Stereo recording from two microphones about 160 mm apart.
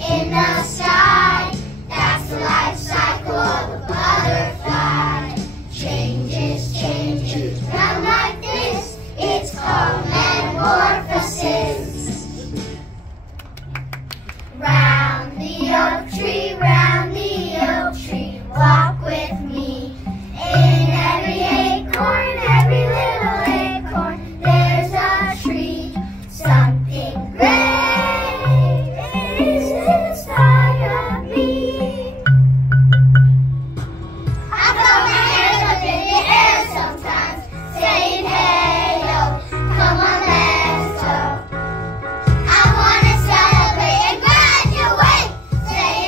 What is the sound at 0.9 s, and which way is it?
Child singing, 25° left (ahead or behind).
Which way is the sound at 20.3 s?
5° left (ahead or behind).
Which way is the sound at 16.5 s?
10° left (ahead or behind).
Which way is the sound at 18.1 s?
5° left (ahead or behind).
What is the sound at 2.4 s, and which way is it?
Music, 20° left (ahead or behind).